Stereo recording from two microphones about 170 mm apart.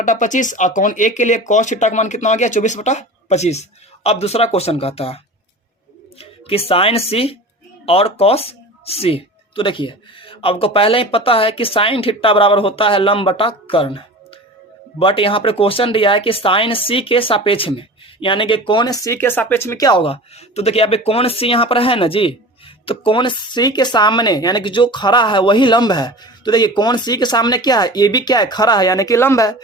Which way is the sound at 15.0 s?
30° left (ahead or behind).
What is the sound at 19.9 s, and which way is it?
Speech, 30° left (ahead or behind).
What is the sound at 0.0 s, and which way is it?
Speech, 45° left (ahead or behind).